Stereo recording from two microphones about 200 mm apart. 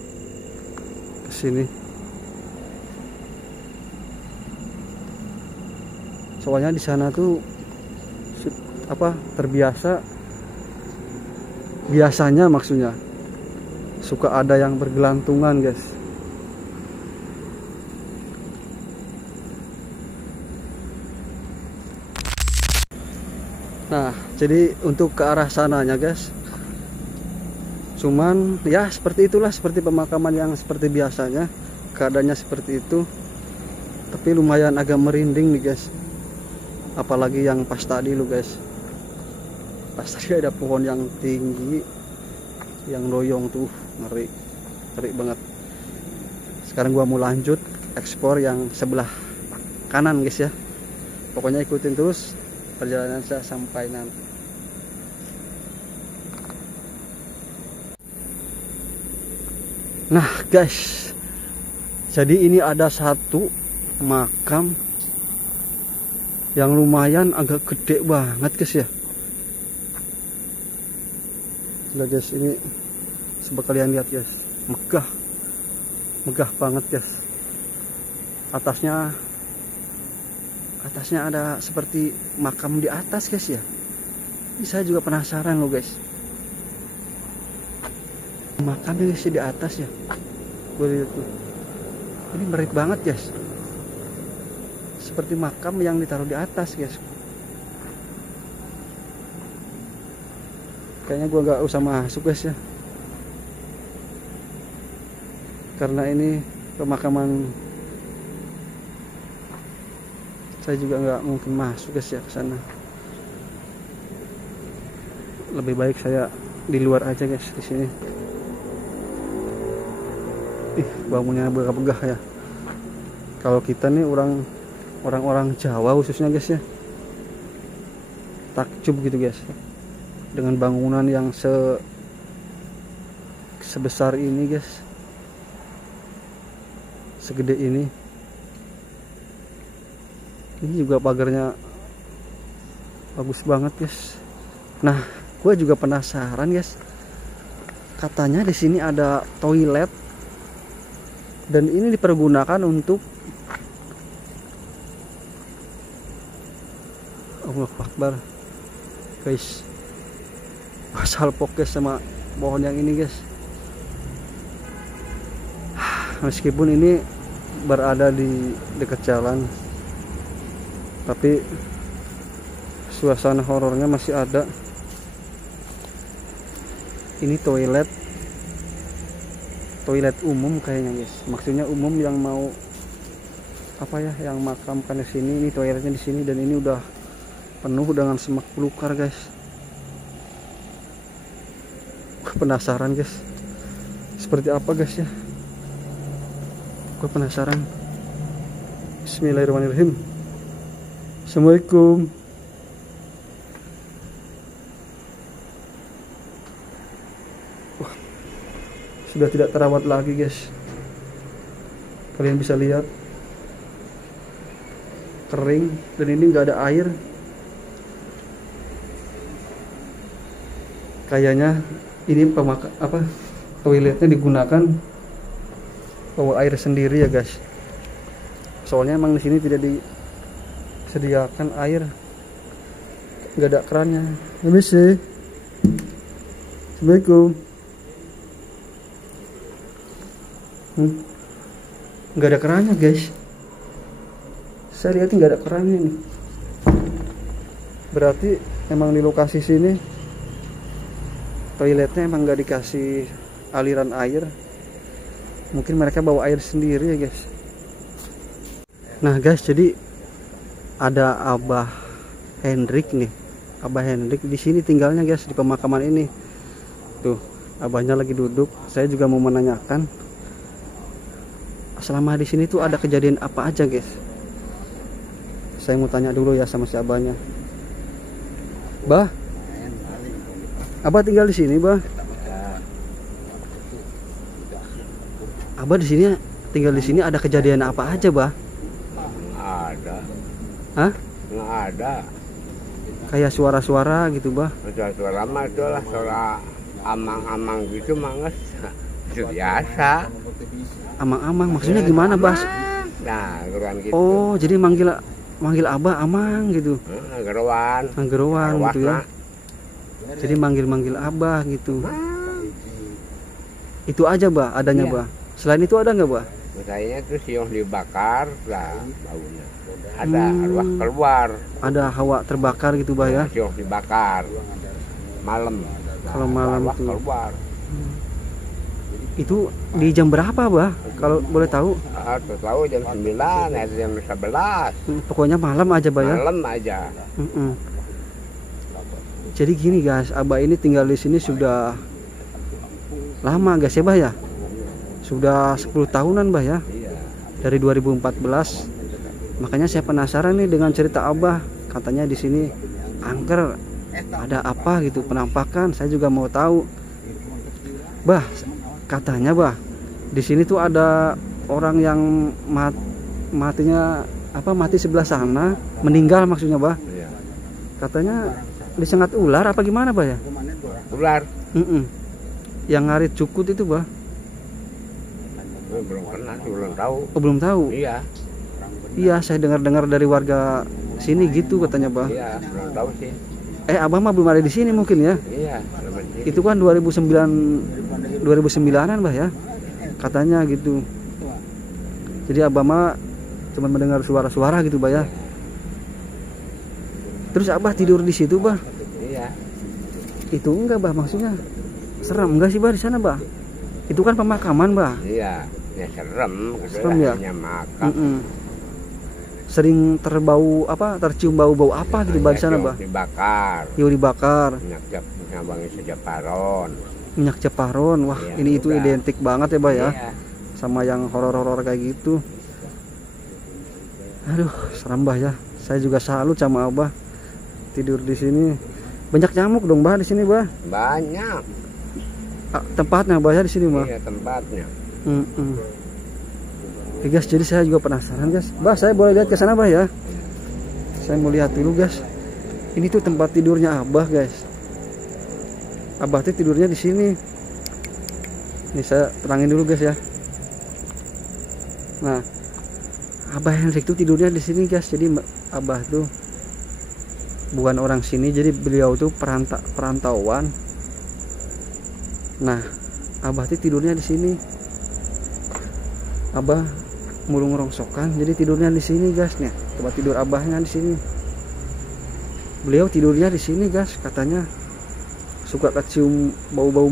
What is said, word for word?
ke sini. Soalnya di sana tuh apa terbiasa, biasanya maksudnya suka ada yang bergelantungan, guys. Nah, jadi untuk ke arah sananya, guys. Cuman ya seperti itulah, seperti pemakaman yang seperti biasanya, keadaannya seperti itu. Tapi lumayan agak merinding nih, guys. Apalagi yang pas tadi lu, guys. Pas tadi ada pohon yang tinggi yang loyong tuh, ngeri. Ngeri banget. Sekarang gua mau lanjut eksplor yang sebelah kanan, guys ya. Pokoknya ikutin terus perjalanan saya sampai nanti. Nah guys, jadi ini ada satu makam yang lumayan agak gede banget, guys ya. Lihat guys, ini coba kalian lihat guys, megah, megah banget guys. Atasnya, atasnya ada seperti makam di atas, guys ya. Ini saya juga penasaran loh guys. Makamnya sih di atas ya. Gue lihat tuh. Ini menarik banget guys. Seperti makam yang ditaruh di atas guys. Kayaknya gue nggak usah masuk guys ya. Karena ini pemakaman, saya juga nggak mungkin masuk guys ya ke sana. Lebih baik saya di luar aja guys di sini. Ih, bangunnya begah-begah ya. Kalau kita nih orang orang-orang Jawa khususnya guys ya, takjub gitu guys dengan bangunan yang se sebesar ini guys, segede ini. Ini juga pagarnya bagus banget guys. Nah, gue juga penasaran guys. Katanya di sini ada toilet. Dan ini dipergunakan untuk Allahu Akbar guys, pasal pokes sama pohon yang ini guys. Meskipun ini berada di dekat jalan, tapi suasana horornya masih ada. Ini toilet toilet umum kayaknya guys, maksudnya umum yang mau apa ya, yang makamkan di sini. Ini toiletnya di sini dan ini udah penuh dengan semak belukar guys. Gue penasaran guys, seperti apa guys ya. Gue penasaran. Bismillahirrahmanirrahim. Assalamualaikum. Sudah tidak terawat lagi guys. Kalian bisa lihat kering dan ini nggak ada air. Kayaknya ini pemaka apa toiletnya digunakan bawa air sendiri ya guys. Soalnya emang di sini tidak disediakan air, nggak ada kerannya. Permisi. Assalamualaikum. hmm. Nggak ada kerannya guys, saya lihat nggak ada kerannya nih. Berarti emang di lokasi sini toiletnya emang nggak dikasih aliran air. Mungkin mereka bawa air sendiri ya guys. Nah guys, jadi ada Abah Hendrik nih. Abah Hendrik di sini tinggalnya guys, di pemakaman ini. Tuh, abahnya lagi duduk. Saya juga mau menanyakan selama di sini tuh ada kejadian apa aja guys. Saya mau tanya dulu ya sama si abahnya. Bah, Abah tinggal di sini, Bah? Abah di sini tinggal di sini ada kejadian apa aja, Bah? Nggak ada. Hah? Nggak ada. Kayak suara-suara gitu, Bah? Suara-suara mah itu lah suara amang-amang gitu, manges. Itu biasa. Amang-amang maksudnya gimana, Bah? Nah, geruan gitu. Oh, jadi manggil manggil Abah Amang gitu. Hmm, geruan. Geruan gitu ya. Jadi manggil-manggil Abah gitu. Itu aja, Bah, adanya, iya. Bah. Selain itu ada nggak, Bah? Misalnya itu siung dibakar, lah baunya. Ada hmm. arwah keluar. Ada hawa terbakar gitu, Bah ya? Siung dibakar. Malam. Kalau malam itu. Keluar. Hmm. Itu di jam berapa, Bah? Kalau boleh tahu? Ah, tahu jam sembilan, ada jam sebelas. Hmm, pokoknya malam aja, Bah ya? Malam aja. Hmm -mm. Jadi gini guys, Abah ini tinggal di sini sudah lama guys ya, Bah ya? Sudah sepuluh tahunan, Bah ya? Dari dua ribu empat belas. Makanya saya penasaran nih dengan cerita Abah. Katanya di sini angker, ada apa gitu penampakan. Saya juga mau tahu. Bah, katanya, Bah, di sini tuh ada orang yang mat, matinya apa mati sebelah sana, meninggal maksudnya, Bah. Katanya disengat ular apa gimana, Bah ya? Ular. Mm -mm. Yang ngarit cukut itu, Bah. Oh, belum pernah, belum tahu. Oh, belum tahu. Iya. Iya, saya dengar-dengar dari warga sini gitu katanya, Bah. Iya, belum tahu sih. Eh, Abah mah belum ada di sini mungkin ya? Iya, belum ada. Itu kan dua ribu sembilan dua ribu sembilanan, Bah ya. Katanya gitu. Jadi Abah mah cuma mendengar suara-suara gitu, Bah ya. Terus Abah tidur di situ, Bah? Iya. Itu enggak, Bah, maksudnya serem enggak sih, Bah, di sana, Bah? Itu kan pemakaman, Bah. Iya, ya serem. Serem ya. Makam. Mm -mm. Sering terbau apa? Tercium bau-bau apa gitu, Bah, di sana, Bah? Dibakar. Yo dibakar. Minyak jap, minyak japaron. Minyak japaron. Wah, iya, ini juga. Itu identik banget ya, Bah ya. Iya. Sama yang horor-horor kayak gitu. Aduh, serem, Bah ya. Saya juga salut sama Abah. Tidur di sini. Banyak nyamuk dong, Bah, di sini, Bah? Banyak. Ah, tempatnya, Bah, ya di sini, Bah? Iya, tempatnya. Mm -mm. Oke, guys, jadi saya juga penasaran, guys. Bah, saya boleh lihat ke sana, Bah ya? Saya mau lihat dulu, guys. Ini tuh tempat tidurnya Abah, guys. Abah tuh tidurnya di sini. Nih saya terangin dulu, guys ya. Nah, Abah Hendrik tuh tidurnya di sini, guys. Jadi Abah tuh bukan orang sini, jadi beliau tuh peranta perantauan. Nah, Abah tuh tidurnya di sini. Abah murung rongsokan, jadi tidurnya di sini, guys. Nih, tempat tidur Abahnya di sini. Beliau tidurnya di sini, guys. Katanya suka kecium bau-bau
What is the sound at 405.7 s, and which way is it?
A man's voice, centre (ahead or behind).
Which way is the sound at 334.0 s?
Centre (ahead or behind).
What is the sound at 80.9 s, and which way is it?
Speech, centre (ahead or behind).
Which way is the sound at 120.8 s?
Centre (ahead or behind).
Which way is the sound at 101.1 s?
5° right (ahead or behind).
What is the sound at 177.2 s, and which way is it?
Speech, 5° right (ahead or behind).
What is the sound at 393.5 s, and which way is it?
Speech, 15° left (ahead or behind).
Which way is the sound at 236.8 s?
15° left (ahead or behind).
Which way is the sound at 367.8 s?
15° left (ahead or behind).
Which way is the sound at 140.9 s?
Centre (ahead or behind).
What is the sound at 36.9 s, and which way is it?
Speech, centre (ahead or behind).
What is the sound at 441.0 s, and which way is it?
Speech, centre (ahead or behind).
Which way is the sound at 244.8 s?
10° right (ahead or behind).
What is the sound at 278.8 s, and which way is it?
Speech, 20° left (ahead or behind).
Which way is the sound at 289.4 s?
Centre (ahead or behind).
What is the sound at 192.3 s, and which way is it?
A man's voice, centre (ahead or behind).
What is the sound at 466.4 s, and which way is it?
Speech, 25° left (ahead or behind).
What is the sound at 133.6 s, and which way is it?
Speech, 5° right (ahead or behind).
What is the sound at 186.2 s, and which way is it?
Speech, centre (ahead or behind).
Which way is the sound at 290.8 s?
5° left (ahead or behind).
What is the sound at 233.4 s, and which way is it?
Speech, 20° left (ahead or behind).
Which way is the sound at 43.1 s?
Centre (ahead or behind).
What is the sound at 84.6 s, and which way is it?
Speech, centre (ahead or behind).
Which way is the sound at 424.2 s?
5° left (ahead or behind).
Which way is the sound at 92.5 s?
Centre (ahead or behind).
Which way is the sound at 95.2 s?
Centre (ahead or behind).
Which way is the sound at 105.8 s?
5° right (ahead or behind).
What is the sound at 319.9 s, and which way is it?
Speech, centre (ahead or behind).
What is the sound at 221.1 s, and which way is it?
Speech, 5° left (ahead or behind).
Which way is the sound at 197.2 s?
5° right (ahead or behind).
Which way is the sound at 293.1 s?
5° left (ahead or behind).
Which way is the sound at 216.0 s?
5° right (ahead or behind).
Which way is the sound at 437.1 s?
Centre (ahead or behind).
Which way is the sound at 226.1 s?
Centre (ahead or behind).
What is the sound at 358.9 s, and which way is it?
Speech, centre (ahead or behind).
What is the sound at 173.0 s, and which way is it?
Speech, 5° left (ahead or behind).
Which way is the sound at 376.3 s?
Centre (ahead or behind).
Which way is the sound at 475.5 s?
Centre (ahead or behind).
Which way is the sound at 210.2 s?
Centre (ahead or behind).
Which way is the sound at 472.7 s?
Centre (ahead or behind).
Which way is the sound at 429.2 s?
10° left (ahead or behind).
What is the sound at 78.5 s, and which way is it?
Speech, 10° left (ahead or behind).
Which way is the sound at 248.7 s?
20° left (ahead or behind).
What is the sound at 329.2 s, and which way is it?
Speech, 5° left (ahead or behind).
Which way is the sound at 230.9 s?
10° left (ahead or behind).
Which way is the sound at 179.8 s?
5° right (ahead or behind).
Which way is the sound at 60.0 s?
Centre (ahead or behind).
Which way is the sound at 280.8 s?
15° left (ahead or behind).